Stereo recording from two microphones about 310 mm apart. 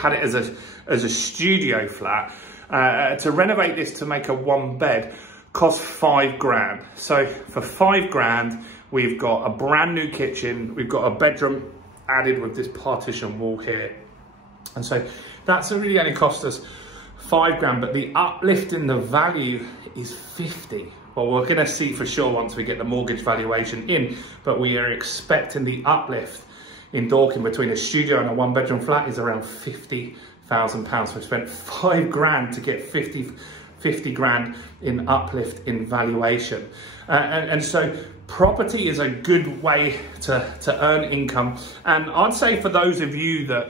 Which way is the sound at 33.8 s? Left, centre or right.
Centre.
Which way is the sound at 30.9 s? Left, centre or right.
Centre.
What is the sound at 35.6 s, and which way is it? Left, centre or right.
A man's voice, centre.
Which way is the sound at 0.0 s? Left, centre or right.
Centre.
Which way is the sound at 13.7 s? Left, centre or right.
Centre.